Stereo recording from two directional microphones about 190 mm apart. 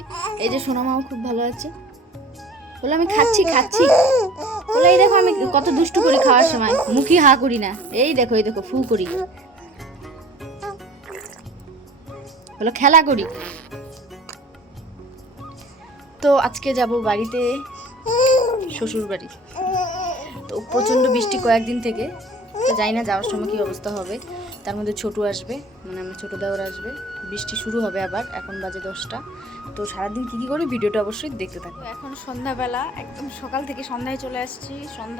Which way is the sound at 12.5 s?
40° right (ahead or behind).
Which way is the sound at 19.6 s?
40° left (ahead or behind).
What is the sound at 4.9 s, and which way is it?
Speech, 40° right (ahead or behind).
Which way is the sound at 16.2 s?
Centre (ahead or behind).